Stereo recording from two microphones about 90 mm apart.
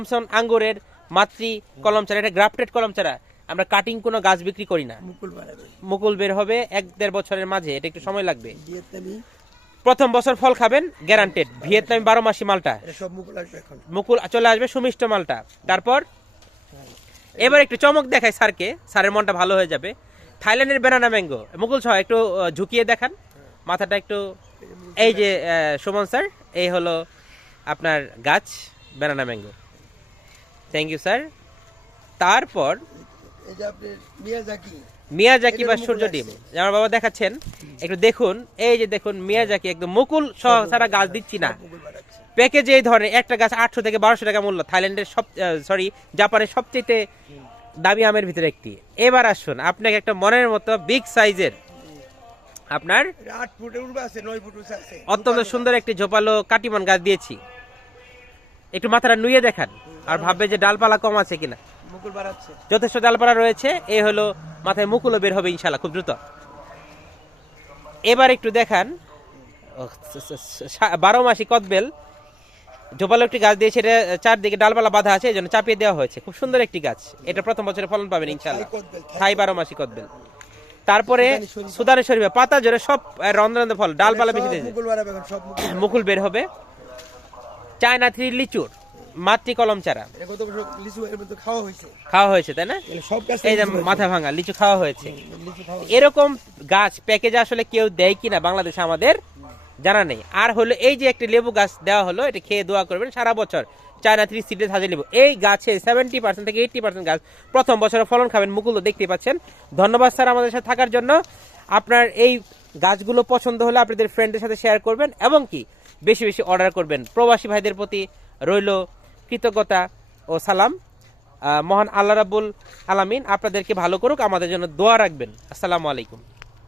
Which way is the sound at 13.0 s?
40° right (ahead or behind).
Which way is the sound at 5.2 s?
50° right (ahead or behind).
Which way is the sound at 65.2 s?
10° left (ahead or behind).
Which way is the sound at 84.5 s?
5° right (ahead or behind).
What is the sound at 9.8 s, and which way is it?
Speech, centre (ahead or behind).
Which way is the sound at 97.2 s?
5° right (ahead or behind).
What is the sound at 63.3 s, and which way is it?
Speech, 10° left (ahead or behind).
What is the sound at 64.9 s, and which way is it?
Speech, 45° left (ahead or behind).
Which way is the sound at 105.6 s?
25° right (ahead or behind).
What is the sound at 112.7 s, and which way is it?
Speech, 35° right (ahead or behind).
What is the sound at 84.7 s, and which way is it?
Speech, 45° right (ahead or behind).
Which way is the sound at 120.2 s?
30° right (ahead or behind).